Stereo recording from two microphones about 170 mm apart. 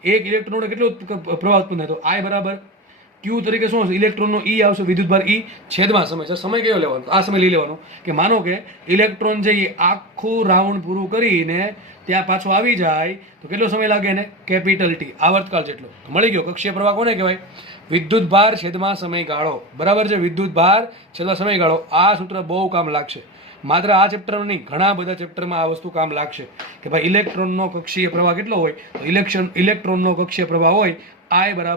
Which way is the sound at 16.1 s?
45° right (ahead or behind).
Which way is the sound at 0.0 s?
45° right (ahead or behind).